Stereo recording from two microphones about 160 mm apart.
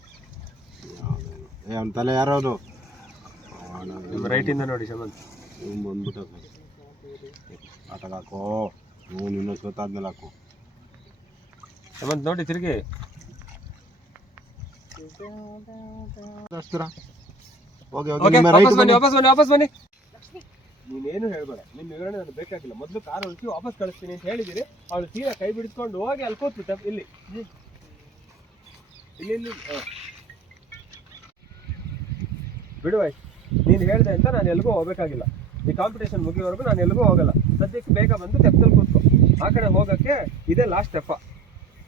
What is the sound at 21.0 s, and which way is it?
Speech, 20° left (ahead or behind).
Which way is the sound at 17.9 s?
15° right (ahead or behind).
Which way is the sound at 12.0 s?
Centre (ahead or behind).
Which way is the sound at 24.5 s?
15° left (ahead or behind).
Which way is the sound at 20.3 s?
5° left (ahead or behind).